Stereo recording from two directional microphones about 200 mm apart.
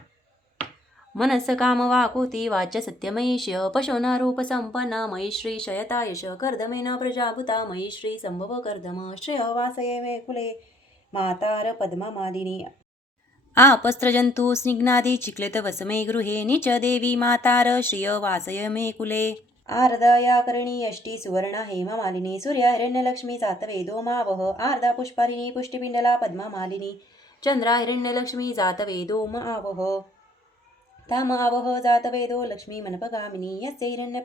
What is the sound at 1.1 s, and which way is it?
A woman's voice, centre (ahead or behind).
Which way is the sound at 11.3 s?
30° left (ahead or behind).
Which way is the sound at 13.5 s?
10° left (ahead or behind).